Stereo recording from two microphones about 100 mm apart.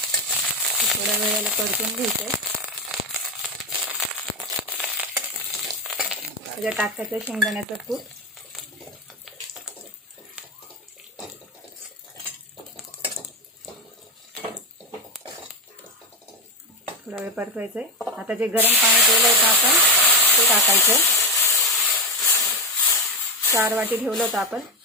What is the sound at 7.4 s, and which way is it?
Stir, centre (ahead or behind).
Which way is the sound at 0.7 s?
Centre (ahead or behind).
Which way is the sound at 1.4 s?
10° right (ahead or behind).